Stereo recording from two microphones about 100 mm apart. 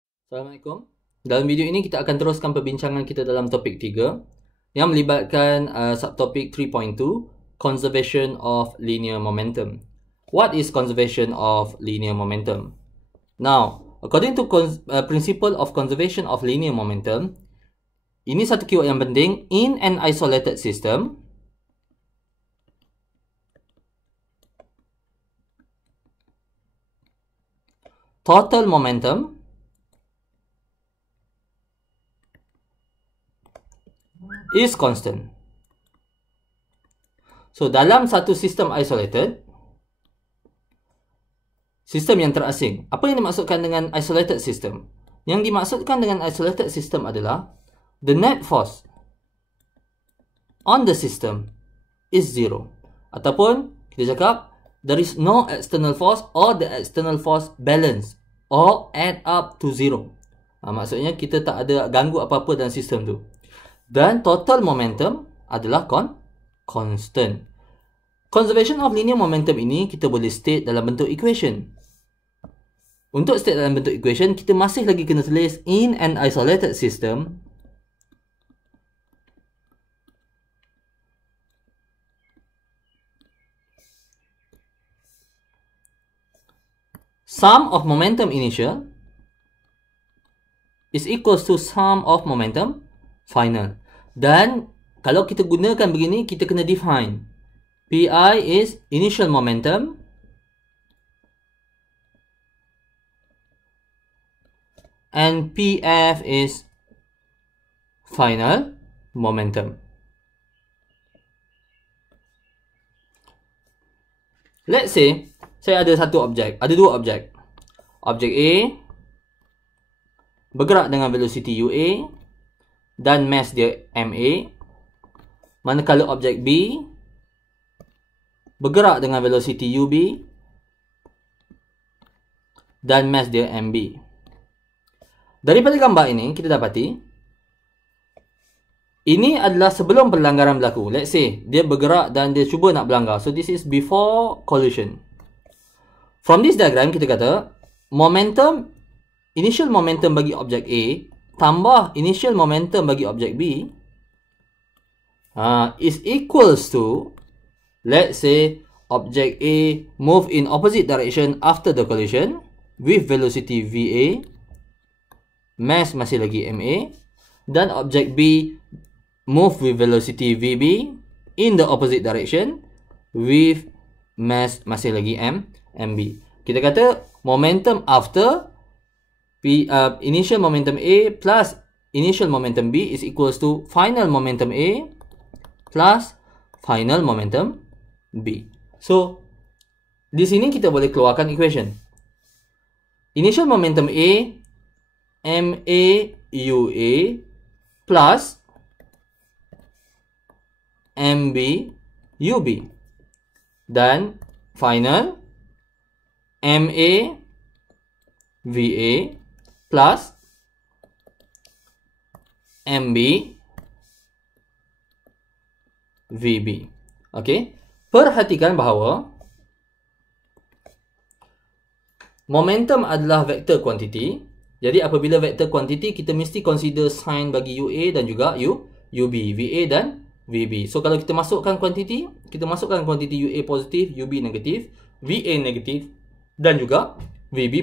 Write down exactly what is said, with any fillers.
Assalamualaikum. Dalam video ini kita akan teruskan perbincangan kita dalam topik tiga yang melibatkan uh, subtopik three point two, Conservation of Linear Momentum. What is conservation of linear momentum? Now, according to uh, principle of conservation of linear momentum, ini satu keyword yang penting. In an isolated system, total momentum is constant. So, dalam satu sistem isolated, sistem yang terasing, apa yang dimaksudkan dengan isolated system? Yang dimaksudkan dengan isolated system adalah the net force on the system is zero. Ataupun, kita cakap, there is no external force or the external force balance or add up to zero. Ha, maksudnya, kita tak ada ganggu apa-apa dalam sistem tu. Dan total momentum adalah con constant. Conservation of linear momentum ini kita boleh state dalam bentuk equation. Untuk state dalam bentuk equation, kita masih lagi kena tulis in an isolated system, sum of momentum initial is equals to sum of momentum final. Dan kalau kita gunakan begini, kita kena define Pi is initial momentum and Pf is final momentum. Let's say saya ada satu objek, ada dua objek. Objek A bergerak dengan velocity U A dan mass dia M A, manakala objek B bergerak dengan velocity U B dan mass dia M B. Daripada gambar ini kita dapati ini adalah sebelum pelanggaran berlaku. Let's say dia bergerak dan dia cuba nak berlanggar. So this is before collision. From this diagram kita kata momentum, initial momentum bagi objek A tambah initial momentum bagi objek B uh, is equals to, let's say, objek A move in opposite direction after the collision with velocity V A, mass masih lagi M A, dan objek B move with velocity V B in the opposite direction with mass masih lagi M, M B. Kita kata momentum after P, uh, initial momentum A plus initial momentum B is equals to final momentum A plus final momentum B. So, di sini kita boleh keluarkan equation. Initial momentum A, M A U A plus M B U B. Dan final M A V A plus M B V B. Okey. Perhatikan bahawa momentum adalah vector quantity. Jadi apabila vector quantity, kita mesti consider sign bagi U A dan juga U UB, V A dan V B. So kalau kita masukkan quantity, kita masukkan quantity U A positif, U B negatif, V A negatif dan juga V B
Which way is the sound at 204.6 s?
50° left (ahead or behind).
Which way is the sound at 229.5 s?
60° left (ahead or behind).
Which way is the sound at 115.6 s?
40° left (ahead or behind).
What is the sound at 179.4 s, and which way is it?
Speech, 50° left (ahead or behind).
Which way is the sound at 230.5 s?
50° left (ahead or behind).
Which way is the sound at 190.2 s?
45° left (ahead or behind).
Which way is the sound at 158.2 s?
40° left (ahead or behind).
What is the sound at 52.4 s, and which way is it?
Speech, 35° left (ahead or behind).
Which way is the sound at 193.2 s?
40° left (ahead or behind).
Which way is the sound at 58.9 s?
60° left (ahead or behind).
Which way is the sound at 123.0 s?
30° left (ahead or behind).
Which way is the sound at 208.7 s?
65° left (ahead or behind).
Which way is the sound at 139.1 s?
40° left (ahead or behind).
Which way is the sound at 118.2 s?
30° left (ahead or behind).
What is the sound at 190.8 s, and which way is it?
Speech, 35° left (ahead or behind).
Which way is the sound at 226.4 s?
55° left (ahead or behind).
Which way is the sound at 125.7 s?
35° left (ahead or behind).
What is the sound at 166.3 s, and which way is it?
Speech, 60° left (ahead or behind).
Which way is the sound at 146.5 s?
45° left (ahead or behind).